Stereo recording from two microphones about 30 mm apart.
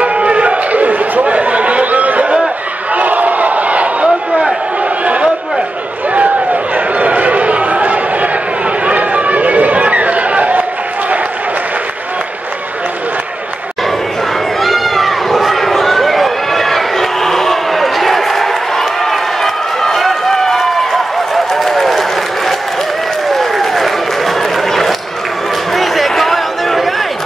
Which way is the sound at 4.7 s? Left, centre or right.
Right.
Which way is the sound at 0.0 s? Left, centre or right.
Right.